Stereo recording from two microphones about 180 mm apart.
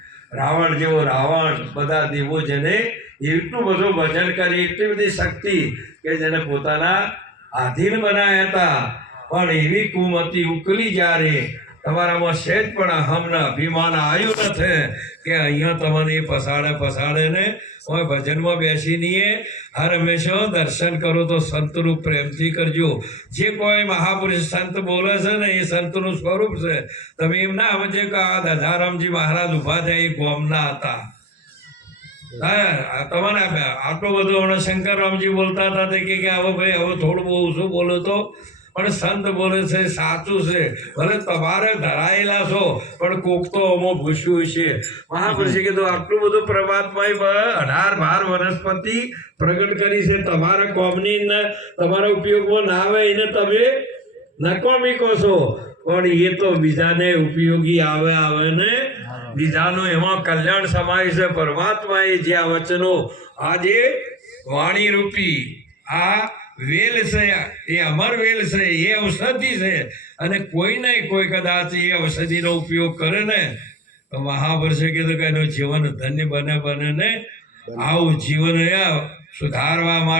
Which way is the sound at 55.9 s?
85° right.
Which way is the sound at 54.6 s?
40° right (ahead or behind).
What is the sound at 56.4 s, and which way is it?
A man's voice, 45° right (ahead or behind).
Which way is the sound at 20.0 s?
40° left (ahead or behind).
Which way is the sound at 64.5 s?
75° left (ahead or behind).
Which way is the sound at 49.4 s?
25° right (ahead or behind).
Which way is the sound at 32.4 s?
45° left (ahead or behind).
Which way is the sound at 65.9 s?
55° left (ahead or behind).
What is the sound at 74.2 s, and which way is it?
A man's voice, 50° left (ahead or behind).